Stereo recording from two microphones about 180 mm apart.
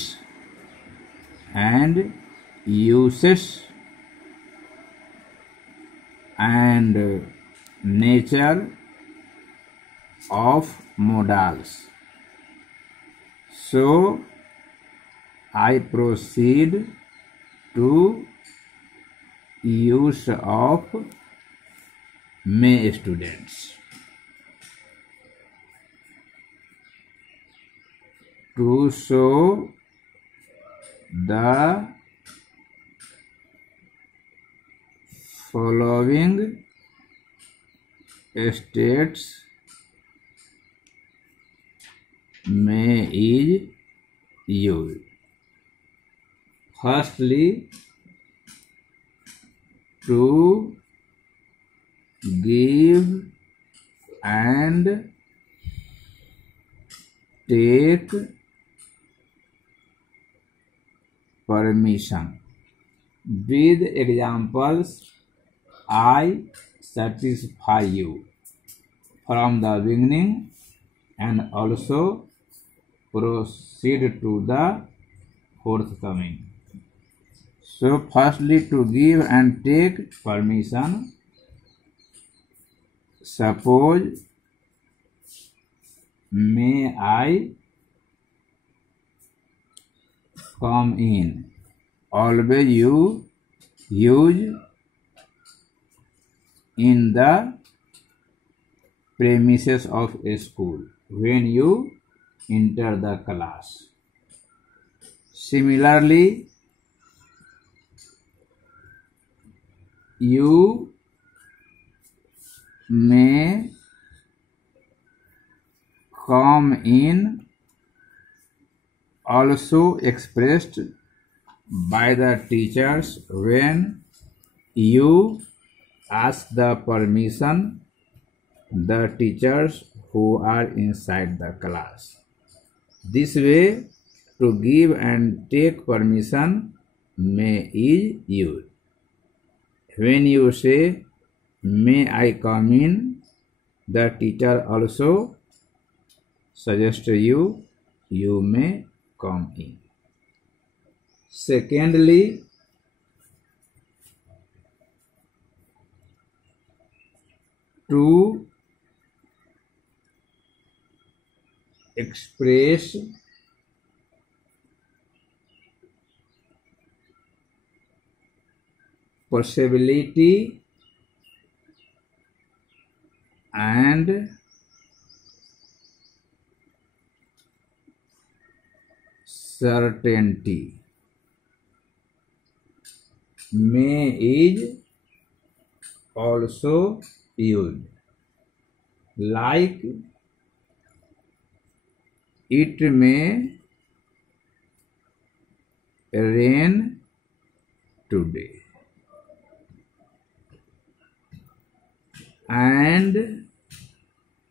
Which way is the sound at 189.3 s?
25° left (ahead or behind).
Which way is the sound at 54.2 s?
25° left (ahead or behind).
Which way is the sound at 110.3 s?
15° left (ahead or behind).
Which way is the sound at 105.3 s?
25° left (ahead or behind).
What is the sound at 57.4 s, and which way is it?
Speech, 25° left (ahead or behind).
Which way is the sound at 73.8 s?
15° left (ahead or behind).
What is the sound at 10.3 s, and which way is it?
Speech, 30° left (ahead or behind).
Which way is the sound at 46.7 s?
25° left (ahead or behind).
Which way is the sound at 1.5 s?
25° left (ahead or behind).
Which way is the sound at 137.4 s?
35° left (ahead or behind).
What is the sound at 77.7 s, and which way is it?
Speech, 20° left (ahead or behind).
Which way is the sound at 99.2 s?
25° left (ahead or behind).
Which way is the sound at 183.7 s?
25° left (ahead or behind).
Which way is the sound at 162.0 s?
25° left (ahead or behind).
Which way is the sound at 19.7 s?
25° left (ahead or behind).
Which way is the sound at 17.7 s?
25° left (ahead or behind).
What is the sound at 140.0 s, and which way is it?
Speech, 35° left (ahead or behind).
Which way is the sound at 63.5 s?
30° left (ahead or behind).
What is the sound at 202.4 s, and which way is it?
Mantra, 25° left (ahead or behind).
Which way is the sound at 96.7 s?
25° left (ahead or behind).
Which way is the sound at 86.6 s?
15° left (ahead or behind).